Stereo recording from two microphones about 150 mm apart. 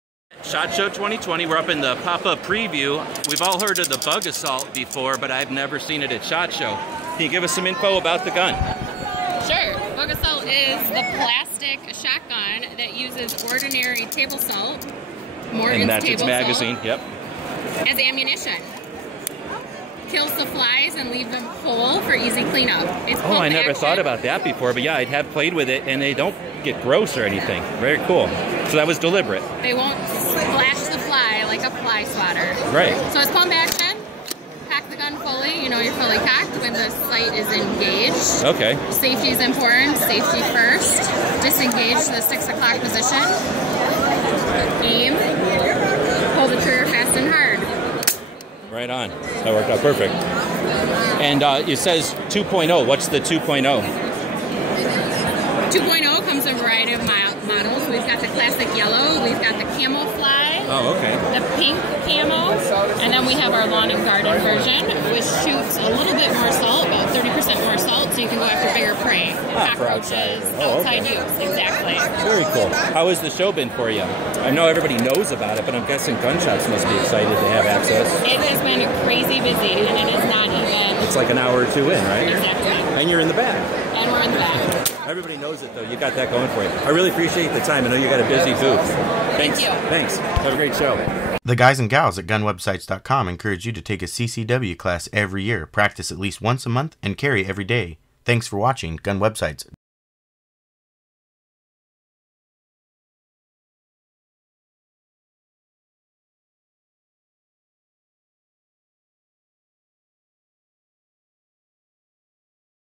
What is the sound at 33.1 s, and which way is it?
A woman's voice, 90° left.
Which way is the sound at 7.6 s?
10° left (ahead or behind).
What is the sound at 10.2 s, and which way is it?
A woman's voice, 70° left (ahead or behind).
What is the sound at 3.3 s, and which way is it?
Speech, 20° left (ahead or behind).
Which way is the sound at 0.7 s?
5° left (ahead or behind).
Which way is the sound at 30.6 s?
90° left.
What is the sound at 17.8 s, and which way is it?
A woman's voice, 90° left.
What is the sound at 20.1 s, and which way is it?
A woman's voice, 90° left.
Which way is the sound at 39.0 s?
90° left.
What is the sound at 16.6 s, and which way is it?
Speech, centre (ahead or behind).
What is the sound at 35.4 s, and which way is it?
A woman's voice, 90° left.